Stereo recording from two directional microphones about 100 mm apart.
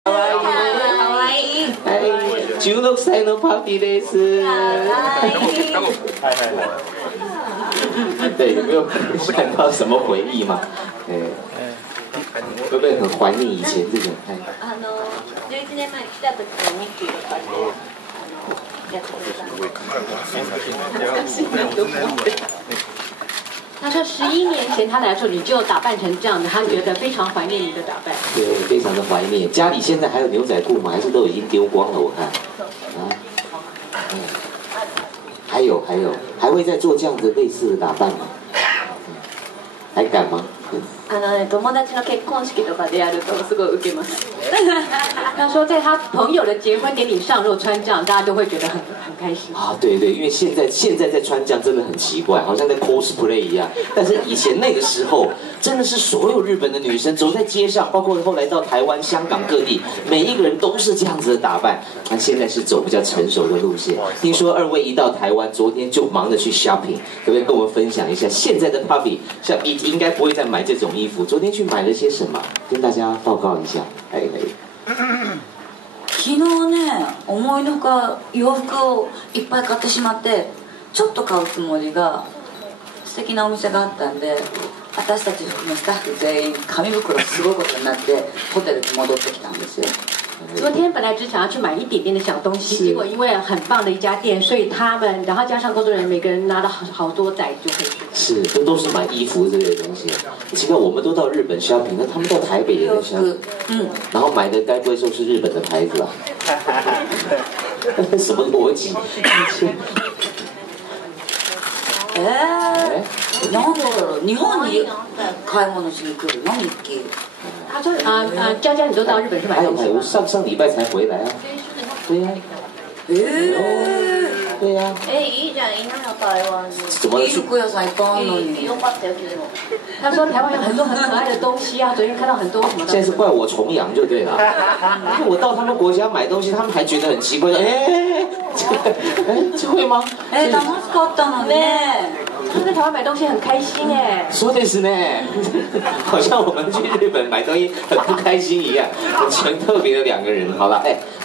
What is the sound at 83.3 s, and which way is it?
Speech, 10° left (ahead or behind).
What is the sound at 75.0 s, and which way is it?
Goat, 30° left (ahead or behind).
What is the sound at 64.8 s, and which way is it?
Speech, 15° left (ahead or behind).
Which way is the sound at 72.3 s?
25° left (ahead or behind).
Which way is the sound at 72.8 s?
15° left (ahead or behind).